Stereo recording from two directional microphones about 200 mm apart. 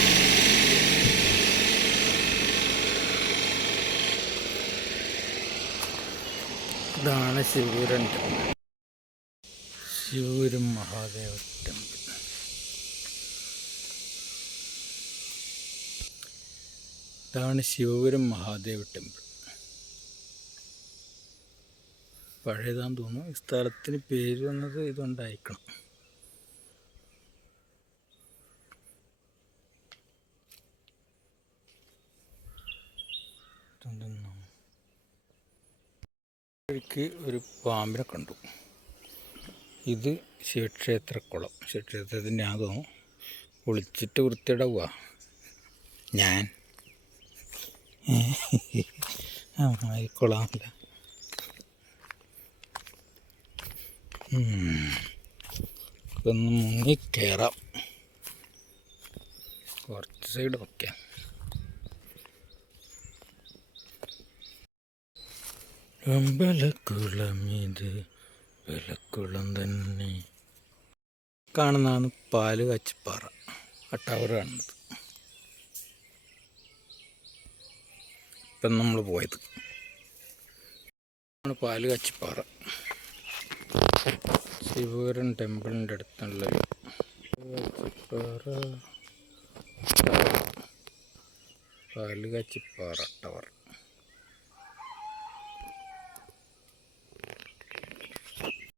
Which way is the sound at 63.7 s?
55° left (ahead or behind).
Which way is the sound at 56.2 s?
30° left (ahead or behind).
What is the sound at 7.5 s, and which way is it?
Speech, 15° right (ahead or behind).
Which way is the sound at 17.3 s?
Centre (ahead or behind).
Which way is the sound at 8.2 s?
40° right (ahead or behind).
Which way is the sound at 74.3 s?
5° right (ahead or behind).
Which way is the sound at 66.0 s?
10° left (ahead or behind).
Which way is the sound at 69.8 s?
5° left (ahead or behind).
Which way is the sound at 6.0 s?
60° left (ahead or behind).